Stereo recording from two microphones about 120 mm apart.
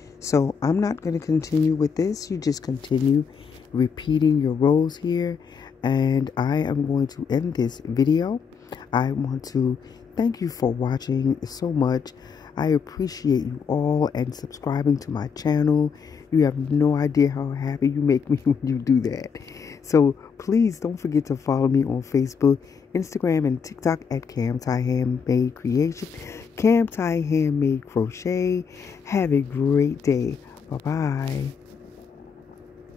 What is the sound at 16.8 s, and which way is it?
Speech, 25° left (ahead or behind).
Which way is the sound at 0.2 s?
25° left (ahead or behind).